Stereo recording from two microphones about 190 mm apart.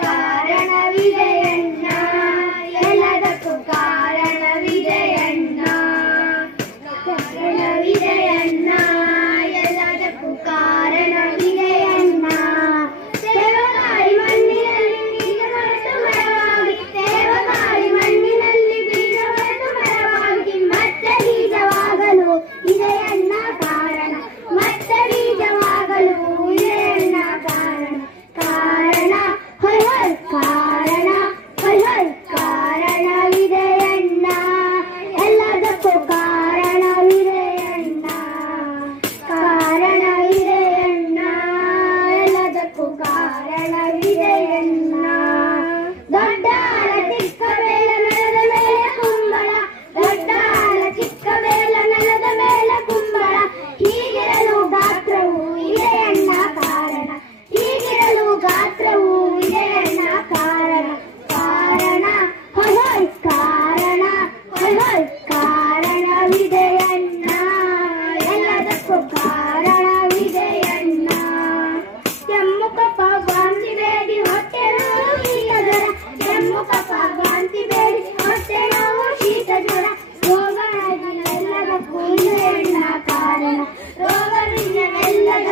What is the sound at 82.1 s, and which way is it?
Child singing, 35° left (ahead or behind).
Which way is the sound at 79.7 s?
35° left (ahead or behind).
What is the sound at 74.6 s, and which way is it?
Music, 35° left (ahead or behind).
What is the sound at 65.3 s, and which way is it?
Child singing, 35° left (ahead or behind).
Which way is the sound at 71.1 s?
35° left (ahead or behind).